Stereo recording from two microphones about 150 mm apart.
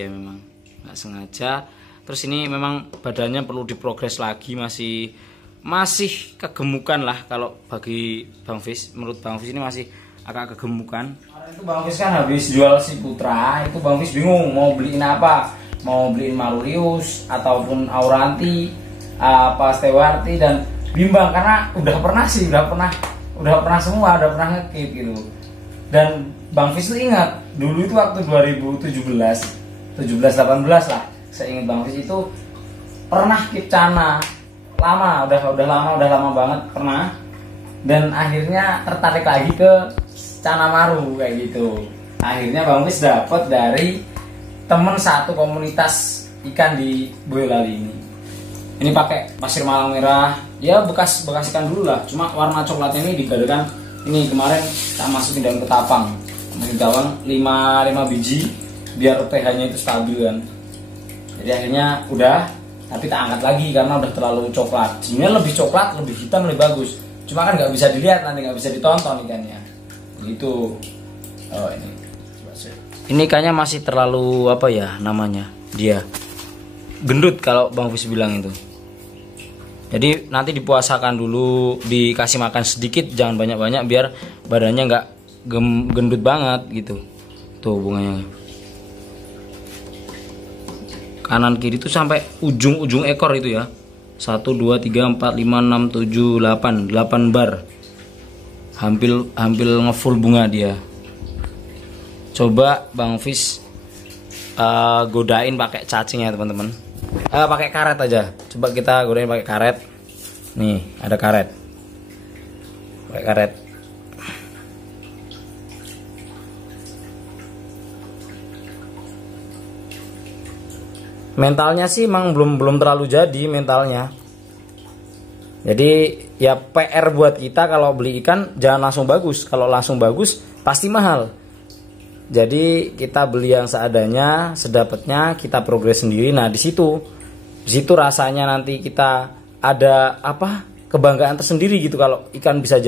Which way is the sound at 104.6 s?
5° left (ahead or behind).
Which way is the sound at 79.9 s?
5° left (ahead or behind).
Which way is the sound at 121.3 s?
15° left (ahead or behind).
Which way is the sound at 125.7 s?
15° left (ahead or behind).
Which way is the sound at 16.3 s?
5° right (ahead or behind).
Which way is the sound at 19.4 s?
20° right (ahead or behind).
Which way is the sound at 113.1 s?
10° left (ahead or behind).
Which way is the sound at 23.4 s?
20° right (ahead or behind).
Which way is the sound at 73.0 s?
Centre (ahead or behind).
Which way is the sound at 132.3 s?
20° left (ahead or behind).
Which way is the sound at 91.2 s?
Centre (ahead or behind).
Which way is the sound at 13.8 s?
15° right (ahead or behind).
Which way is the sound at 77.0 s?
5° left (ahead or behind).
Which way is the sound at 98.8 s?
Centre (ahead or behind).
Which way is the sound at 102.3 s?
Centre (ahead or behind).